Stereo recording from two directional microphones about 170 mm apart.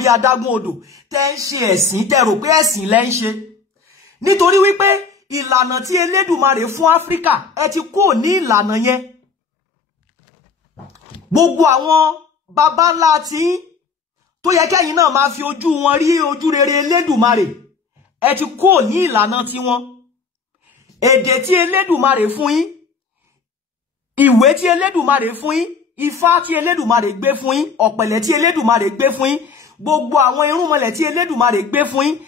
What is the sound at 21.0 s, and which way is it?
Speech, 20° right (ahead or behind).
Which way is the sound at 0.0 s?
15° right (ahead or behind).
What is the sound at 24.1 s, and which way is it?
A woman's voice, 5° right (ahead or behind).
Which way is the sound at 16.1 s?
20° right (ahead or behind).